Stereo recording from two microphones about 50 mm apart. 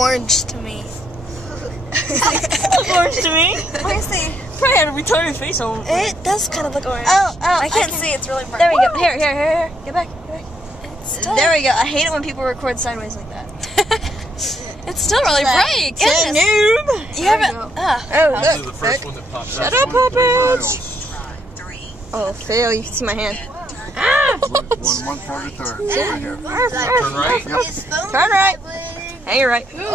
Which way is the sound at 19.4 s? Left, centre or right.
Right.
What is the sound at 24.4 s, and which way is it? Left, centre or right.
Speech, right.